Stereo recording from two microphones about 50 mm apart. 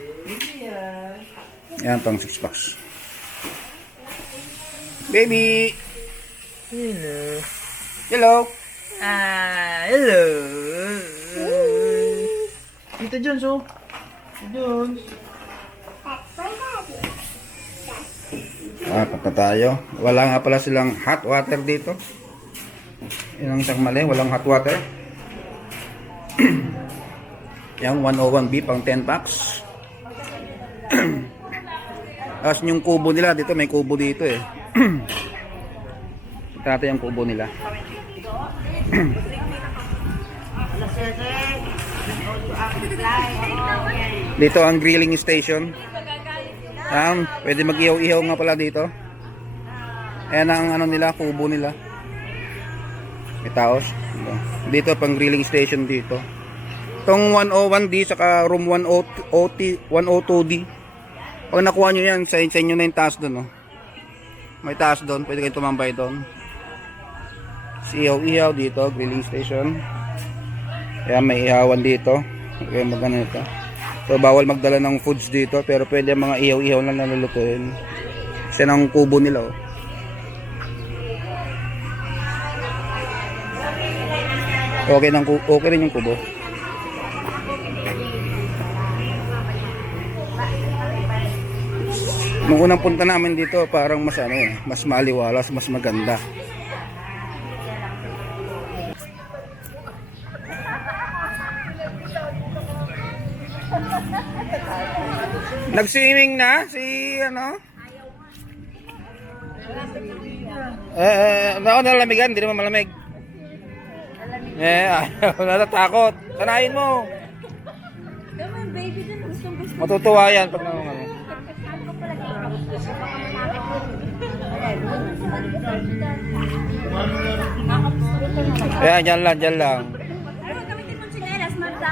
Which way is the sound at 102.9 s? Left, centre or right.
Right.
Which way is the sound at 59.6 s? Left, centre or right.
Left.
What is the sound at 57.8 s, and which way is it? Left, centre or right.
A man's voice, left.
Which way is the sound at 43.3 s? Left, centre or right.
Centre.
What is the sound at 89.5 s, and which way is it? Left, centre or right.
Music, right.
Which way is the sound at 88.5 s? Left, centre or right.
Right.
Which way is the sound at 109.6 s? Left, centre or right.
Right.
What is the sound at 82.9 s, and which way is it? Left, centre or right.
Music, right.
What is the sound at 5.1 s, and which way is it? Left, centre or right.
Speech, left.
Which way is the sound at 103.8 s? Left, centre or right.
Right.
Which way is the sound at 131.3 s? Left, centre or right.
Left.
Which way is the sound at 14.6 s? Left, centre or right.
Right.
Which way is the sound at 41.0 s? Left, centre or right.
Centre.